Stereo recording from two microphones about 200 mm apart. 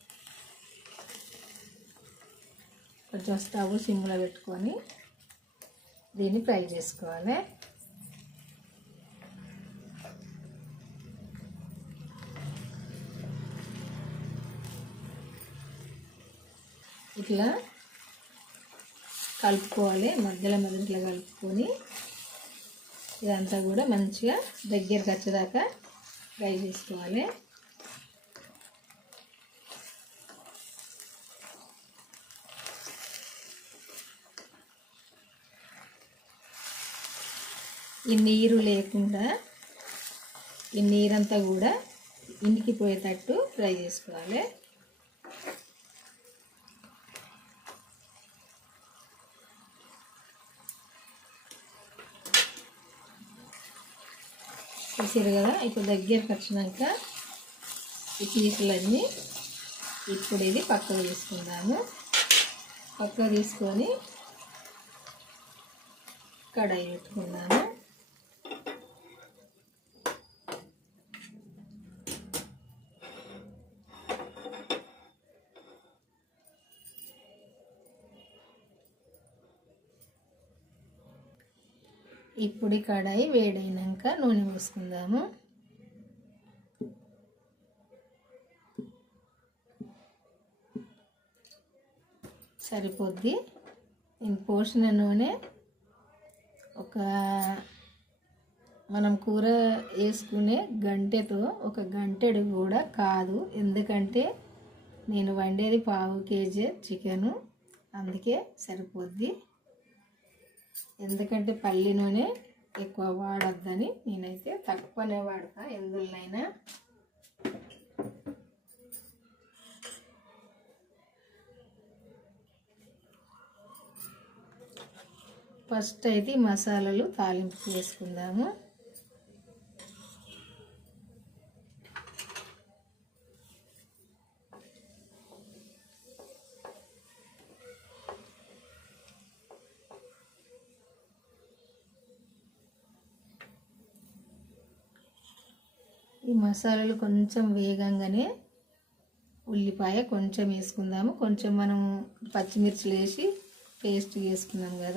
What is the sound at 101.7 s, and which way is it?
A woman's voice, 20° right (ahead or behind).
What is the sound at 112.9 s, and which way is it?
Speech, 25° right (ahead or behind).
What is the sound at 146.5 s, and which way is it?
Speech, 20° right (ahead or behind).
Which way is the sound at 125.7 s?
20° right (ahead or behind).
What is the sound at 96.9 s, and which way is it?
A woman's voice, 20° right (ahead or behind).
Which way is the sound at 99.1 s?
20° right (ahead or behind).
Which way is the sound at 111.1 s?
20° right (ahead or behind).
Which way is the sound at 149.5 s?
10° left (ahead or behind).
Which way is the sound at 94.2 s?
20° right (ahead or behind).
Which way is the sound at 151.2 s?
25° right (ahead or behind).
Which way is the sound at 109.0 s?
15° right (ahead or behind).